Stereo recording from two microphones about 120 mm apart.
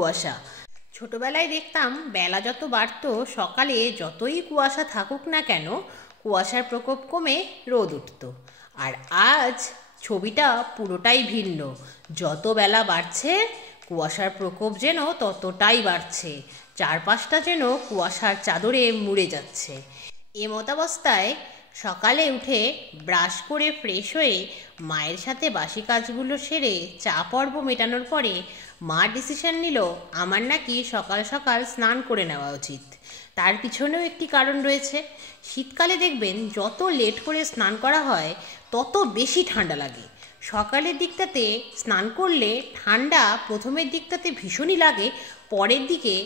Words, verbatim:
কুয়াশা। ছোটবেলায় দেখতাম বেলা যত বাড়ত সকালে যতই কুয়াশা থাকুক না কেন কুয়াশার প্রকোপ কমে রোদ উঠত। আর আজ ছবিটা পুরোটাই ভিন্ন। যত বেলা বাড়ছে কুয়াশার প্রকোপ যেন ততটাই বাড়ছে, চারপাশটা যেন কুয়াশার চাদরে মুড়ে যাচ্ছে। এমতাবস্থায় সকালে উঠে ব্রাশ করে ফ্রেশ হয়ে মায়ের সাথে বাসি কাজগুলো সেরে চা পর্ব মেটানোর পরে মা ডিসিশন নিল আমার নাকি সকাল সকাল স্নান করে নেওয়া উচিত। তার পিছনেও একটি কারণ রয়েছে। শীতকালে দেখবেন যত লেট করে স্নান করা হয় তত বেশি ঠান্ডা লাগে। সকালের দিকটাতে স্নান করলে ঠান্ডা প্রথমের দিকটাতে ভীষণই লাগে, পরের দিকে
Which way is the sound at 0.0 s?
25° left (ahead or behind).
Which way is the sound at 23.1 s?
30° left (ahead or behind).